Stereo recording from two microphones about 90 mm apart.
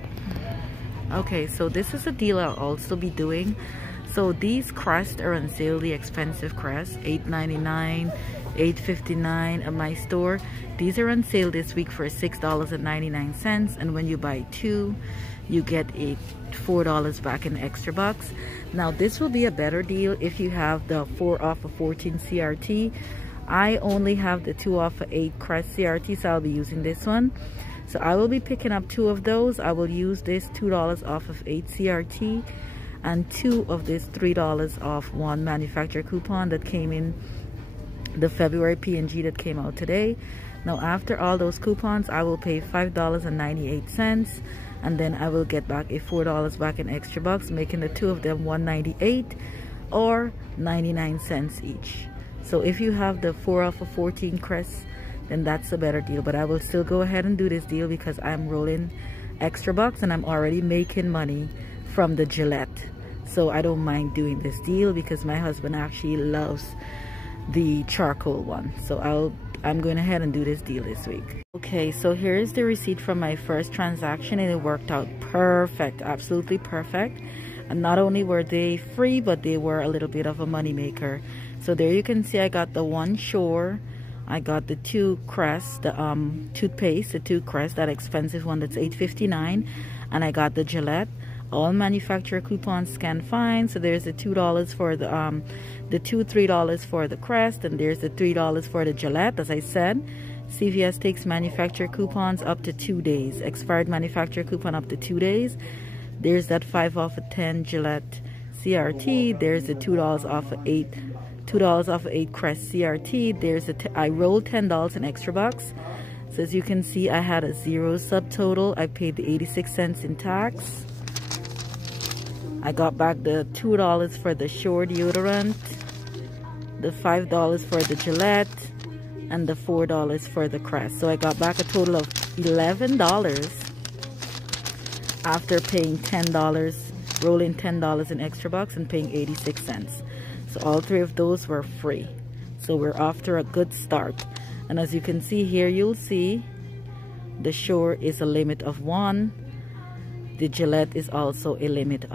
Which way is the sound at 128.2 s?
20° left (ahead or behind).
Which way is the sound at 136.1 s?
20° left (ahead or behind).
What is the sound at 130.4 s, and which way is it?
Speech, 20° left (ahead or behind).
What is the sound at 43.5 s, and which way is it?
Speech, 20° left (ahead or behind).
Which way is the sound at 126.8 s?
20° left (ahead or behind).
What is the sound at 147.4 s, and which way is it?
Speech, 20° left (ahead or behind).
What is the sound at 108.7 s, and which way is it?
Speech, 20° left (ahead or behind).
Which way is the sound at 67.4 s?
20° left (ahead or behind).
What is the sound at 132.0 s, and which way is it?
Speech, 30° left (ahead or behind).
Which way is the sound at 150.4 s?
20° left (ahead or behind).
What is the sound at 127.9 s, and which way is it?
Speech, 30° left (ahead or behind).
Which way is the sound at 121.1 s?
35° left (ahead or behind).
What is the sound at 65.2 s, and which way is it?
Speech, 20° left (ahead or behind).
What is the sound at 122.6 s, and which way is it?
Speech, 25° left (ahead or behind).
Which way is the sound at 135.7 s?
35° left (ahead or behind).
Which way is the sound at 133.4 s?
35° left (ahead or behind).